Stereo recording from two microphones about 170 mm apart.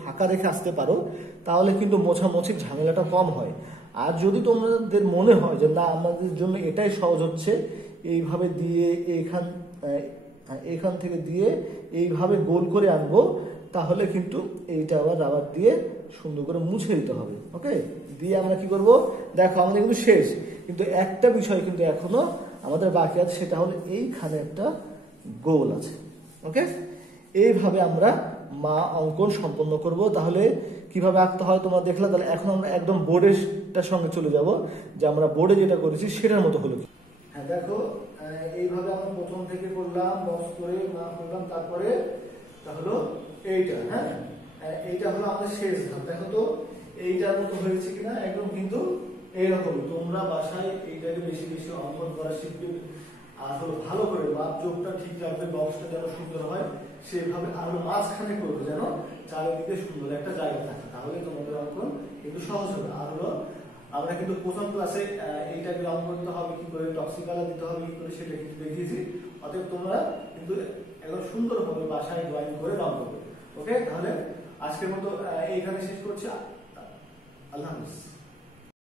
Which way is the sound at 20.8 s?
40° right (ahead or behind).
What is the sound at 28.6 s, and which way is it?
A man's voice, 35° right (ahead or behind).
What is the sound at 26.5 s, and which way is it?
A man's voice, 45° right (ahead or behind).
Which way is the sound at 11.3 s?
30° right (ahead or behind).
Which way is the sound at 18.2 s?
35° right (ahead or behind).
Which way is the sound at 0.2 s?
50° right (ahead or behind).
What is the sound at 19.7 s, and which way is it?
A man's voice, 55° right (ahead or behind).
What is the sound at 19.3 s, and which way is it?
Speech, 50° right (ahead or behind).